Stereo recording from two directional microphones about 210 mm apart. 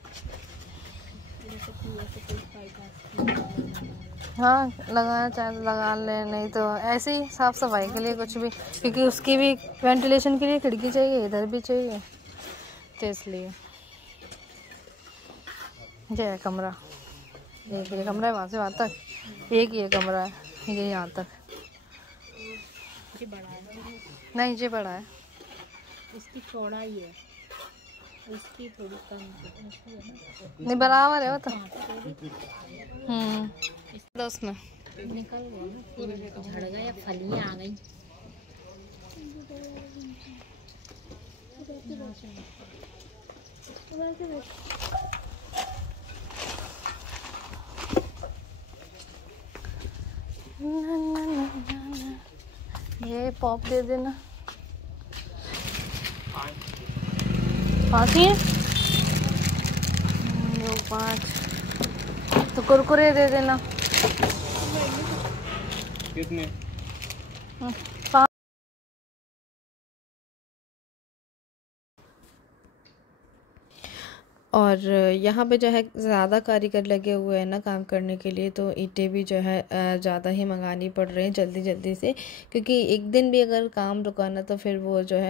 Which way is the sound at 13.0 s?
10° right (ahead or behind).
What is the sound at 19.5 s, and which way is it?
Speech, 25° right (ahead or behind).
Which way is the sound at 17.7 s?
10° right (ahead or behind).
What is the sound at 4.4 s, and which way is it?
Speech, 15° right (ahead or behind).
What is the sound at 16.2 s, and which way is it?
Speech, 10° right (ahead or behind).